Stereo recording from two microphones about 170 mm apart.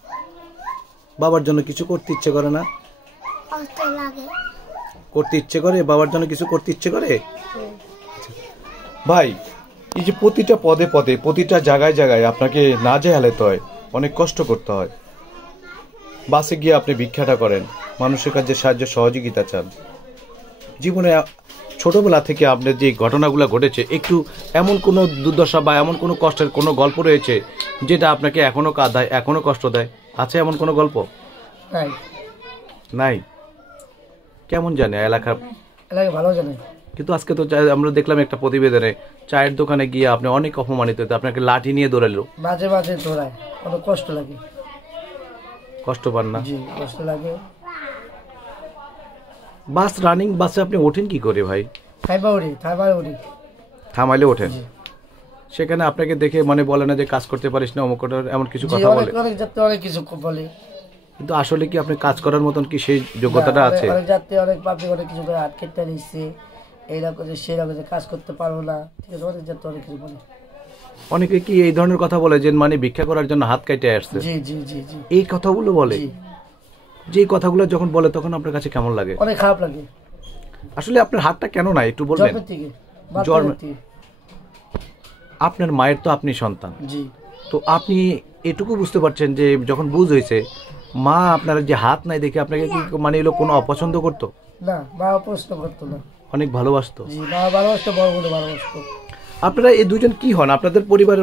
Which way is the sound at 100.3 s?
5° left (ahead or behind).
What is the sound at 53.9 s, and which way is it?
Speech, 10° right (ahead or behind).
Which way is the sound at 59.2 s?
20° left (ahead or behind).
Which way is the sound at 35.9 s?
15° left (ahead or behind).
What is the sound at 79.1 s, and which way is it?
Speech, 15° left (ahead or behind).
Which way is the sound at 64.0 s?
20° left (ahead or behind).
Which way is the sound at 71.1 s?
Centre (ahead or behind).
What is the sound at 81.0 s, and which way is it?
Speech, centre (ahead or behind).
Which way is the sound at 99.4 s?
Centre (ahead or behind).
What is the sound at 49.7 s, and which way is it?
Speech, 10° right (ahead or behind).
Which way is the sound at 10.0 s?
10° left (ahead or behind).